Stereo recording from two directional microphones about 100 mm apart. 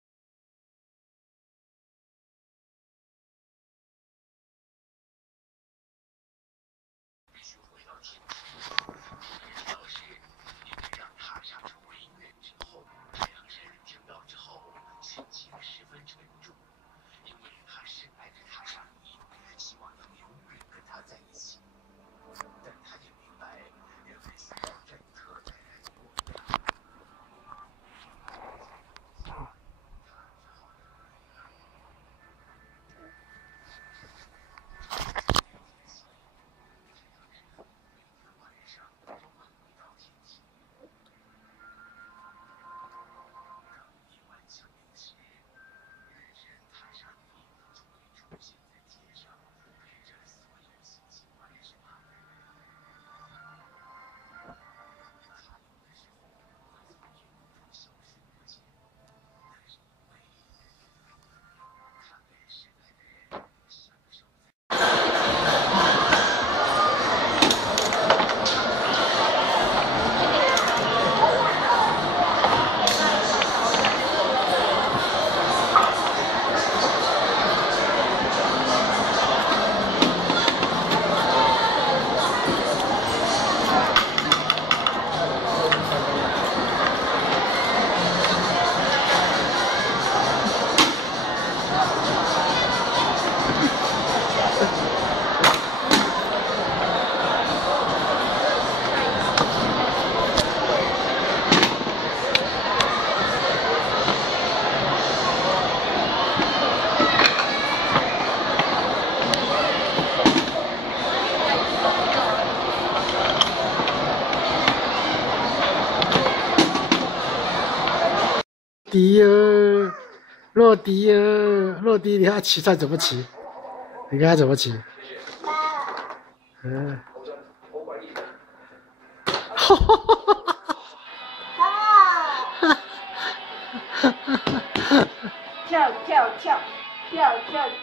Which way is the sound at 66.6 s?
Centre (ahead or behind).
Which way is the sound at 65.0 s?
25° right (ahead or behind).